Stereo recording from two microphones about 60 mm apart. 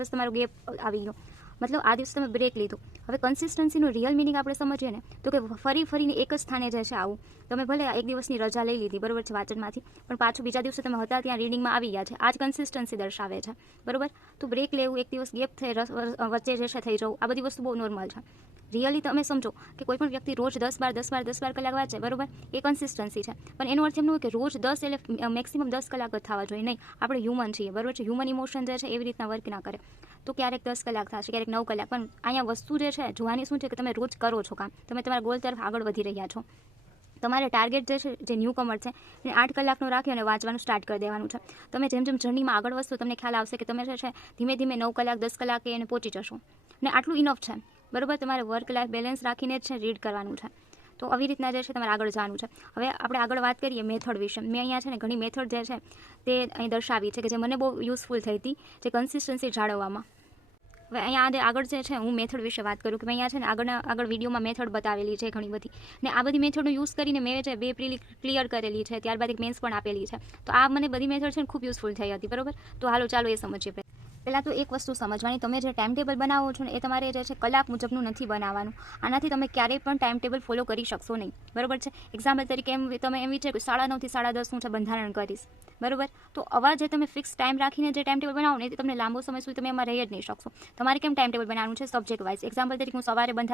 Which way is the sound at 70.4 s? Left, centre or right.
Centre.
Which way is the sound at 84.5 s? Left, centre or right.
Right.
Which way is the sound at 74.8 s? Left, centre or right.
Right.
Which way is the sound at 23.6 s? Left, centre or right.
Right.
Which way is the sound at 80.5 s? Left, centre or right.
Right.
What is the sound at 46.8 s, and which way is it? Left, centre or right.
Speech, right.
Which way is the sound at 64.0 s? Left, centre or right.
Centre.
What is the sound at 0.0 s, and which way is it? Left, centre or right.
A woman's voice, right.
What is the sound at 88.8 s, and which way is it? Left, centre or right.
A woman's voice, right.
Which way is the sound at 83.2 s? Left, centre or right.
Centre.